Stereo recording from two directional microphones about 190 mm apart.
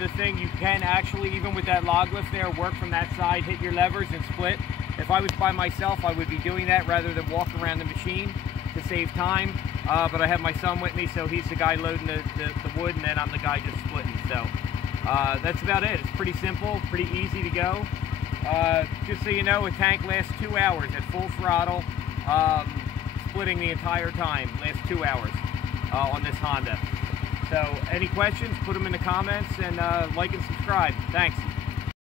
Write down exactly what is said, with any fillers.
The thing, you can actually, even with that log lift there, work from that side, hit your levers and split. If I was by myself, I would be doing that rather than walk around the machine to save time. Uh, but I have my son with me, so he's the guy loading the, the, the wood, and then I'm the guy just splitting. So uh, that's about it. It's pretty simple, pretty easy to go. Uh, just so you know, a tank lasts two hours at full throttle, um, splitting the entire time, lasts two hours uh, on this Honda. So any questions, put them in the comments, and uh, like and subscribe. Thanks.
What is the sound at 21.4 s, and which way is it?
Speech, 15° left (ahead or behind).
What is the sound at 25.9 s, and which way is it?
Speech, 15° left (ahead or behind).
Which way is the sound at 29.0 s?
15° left (ahead or behind).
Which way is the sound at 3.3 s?
10° left (ahead or behind).